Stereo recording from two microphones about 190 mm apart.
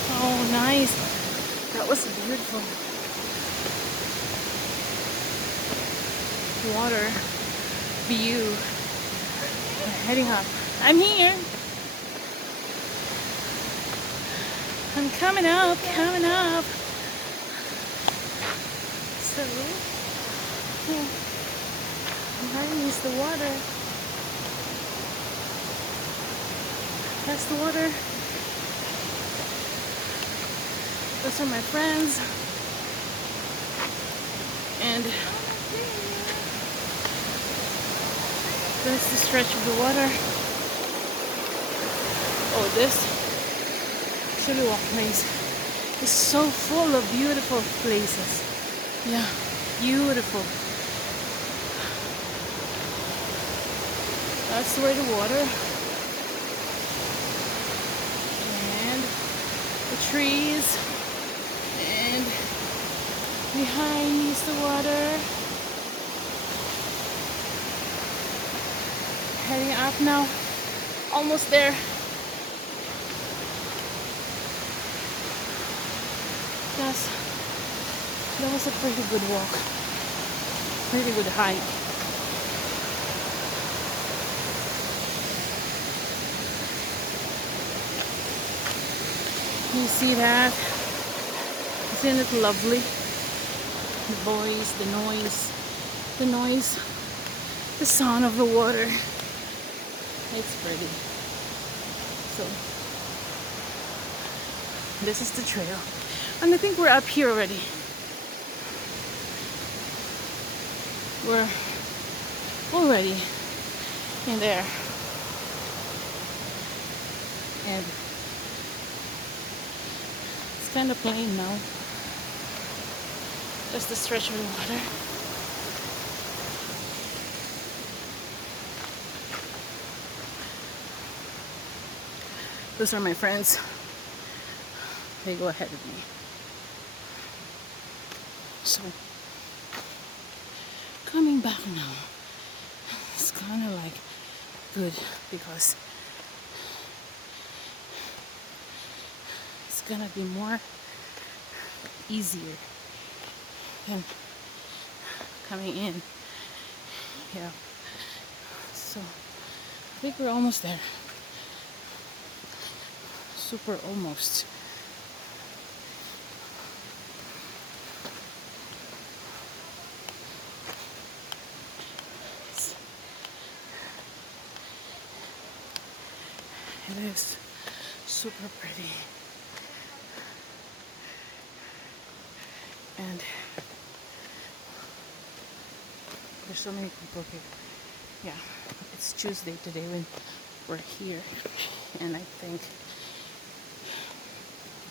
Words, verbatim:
Oh, nice. That was beautiful. Water, view. We're heading up. I'm here. I'm coming up, coming up. So, oh, nice, the water. That's the water. Those are my friends. And that's the stretch of the water. Oh, this Chilliwack place is so full of beautiful places. Yeah, beautiful. That's where the water and the trees, and behind is the water. Heading up now, almost there. That's, that was a pretty good walk, pretty good hike. You see that? Isn't it lovely? The voice, the noise, the noise, the sound of the water. It's pretty. So, this is the trail. And I think we're up here already. We're already in there. And it's kind of plain now. Just the stretch of the water. Those are my friends. They go ahead of me. So, coming back now, it's kind of like good because it's gonna be more easier than coming in. Yeah. So, I think we're almost there. Super almost. It is super pretty, and there's so many people here. Yeah, it's Tuesday today when we're here, and I think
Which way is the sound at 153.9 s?
30° left (ahead or behind).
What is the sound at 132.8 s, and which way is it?
Speech, 15° left (ahead or behind).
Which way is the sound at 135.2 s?
20° left (ahead or behind).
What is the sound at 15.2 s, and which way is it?
Speech, centre (ahead or behind).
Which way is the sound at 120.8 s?
25° left (ahead or behind).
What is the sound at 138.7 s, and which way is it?
Speech, 25° left (ahead or behind).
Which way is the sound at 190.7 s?
25° left (ahead or behind).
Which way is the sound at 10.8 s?
20° left (ahead or behind).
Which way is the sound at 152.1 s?
30° left (ahead or behind).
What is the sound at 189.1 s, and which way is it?
Speech, 15° left (ahead or behind).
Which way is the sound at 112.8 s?
25° left (ahead or behind).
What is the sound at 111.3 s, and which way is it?
Speech, 35° left (ahead or behind).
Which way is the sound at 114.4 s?
5° right (ahead or behind).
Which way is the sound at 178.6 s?
15° left (ahead or behind).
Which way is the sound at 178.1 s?
5° left (ahead or behind).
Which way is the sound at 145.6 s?
15° left (ahead or behind).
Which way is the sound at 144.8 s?
25° left (ahead or behind).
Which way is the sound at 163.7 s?
20° left (ahead or behind).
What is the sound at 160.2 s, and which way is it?
Speech, 30° left (ahead or behind).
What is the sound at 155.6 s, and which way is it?
Speech, 5° left (ahead or behind).